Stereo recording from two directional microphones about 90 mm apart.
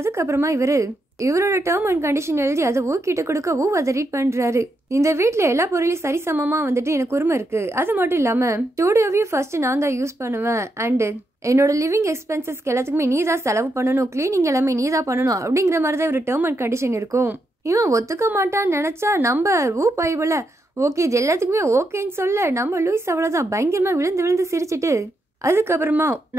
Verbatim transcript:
அதுக்கப்புறமா இவரு இவரோட டேர்ம் அண்ட் கண்டிஷன் எழுதி அதை ஊ கிட்ட கொடுக்க ஊ அதை ரீட் பண்றாரு. இந்த வீட்டுல எல்லா பொருளையும் சரிசமமா வந்துட்டு எனக்கு உரிமை இருக்கு. அது மட்டும் இல்லாம ஸ்டூடியோவையும் ஃபர்ஸ்ட் நான் தான் யூஸ் பண்ணுவேன். அண்ட் என்னோட லிவிங் எக்ஸ்பென்சஸ்க்கு எல்லாத்துக்குமே நீ தான் செலவு பண்ணணும், கிளீனிங் எல்லாமே நீ தான் பண்ணணும் அப்படிங்கிற மாதிரி தான் ஒரு டேர்ம் அண்ட் கண்டிஷன் இருக்கும். இவன் ஒத்துக்க மாட்டான்னு நினைச்சா நம்ம ஊ பைபிள ஓகே இது எல்லாத்துக்குமே ஓகேன்னு சொல்ல நம்ம லூயிஸ் அவ்வளவுதான் பயங்கரமா விழுந்து விழுந்து சிரிச்சுட்டு அதுக்கப்புறமா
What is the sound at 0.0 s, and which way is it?
A woman's voice, 30° right (ahead or behind).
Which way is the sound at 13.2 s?
30° right (ahead or behind).